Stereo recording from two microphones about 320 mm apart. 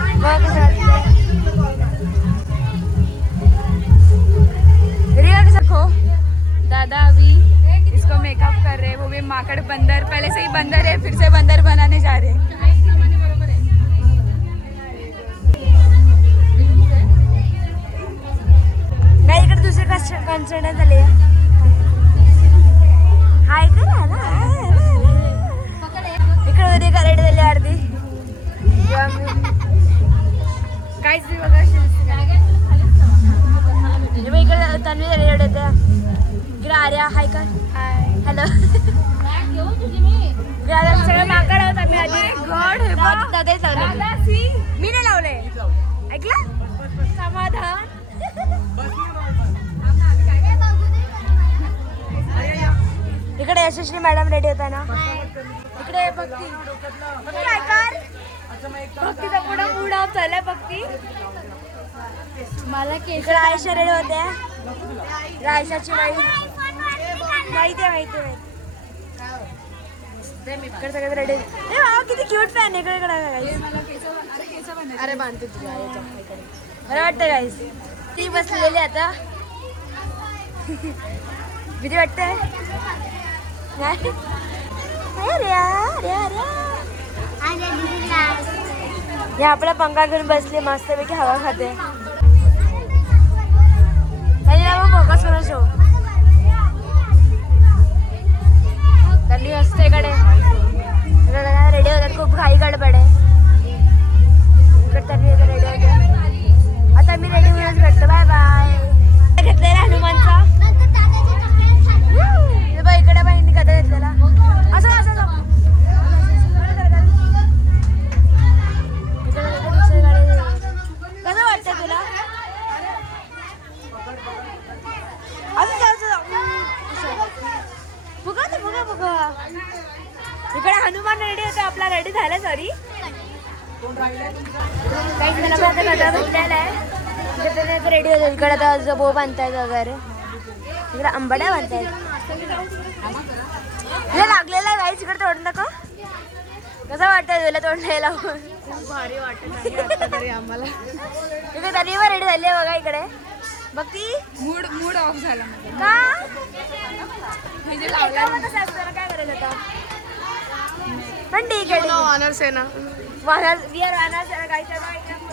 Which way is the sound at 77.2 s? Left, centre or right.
Centre.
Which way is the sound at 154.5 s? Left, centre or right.
Right.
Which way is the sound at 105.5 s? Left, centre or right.
Right.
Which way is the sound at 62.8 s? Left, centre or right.
Centre.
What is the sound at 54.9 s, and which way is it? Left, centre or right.
Speech, centre.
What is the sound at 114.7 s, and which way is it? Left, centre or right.
Music, right.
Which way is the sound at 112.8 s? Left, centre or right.
Centre.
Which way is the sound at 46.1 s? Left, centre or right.
Right.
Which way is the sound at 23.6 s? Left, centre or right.
Centre.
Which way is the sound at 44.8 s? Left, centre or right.
Right.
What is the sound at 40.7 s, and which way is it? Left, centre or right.
Music, centre.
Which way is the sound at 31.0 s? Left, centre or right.
Right.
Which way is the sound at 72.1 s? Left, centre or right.
Centre.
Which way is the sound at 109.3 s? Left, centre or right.
Centre.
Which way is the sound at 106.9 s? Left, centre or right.
Centre.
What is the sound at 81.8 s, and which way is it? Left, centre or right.
Speech, centre.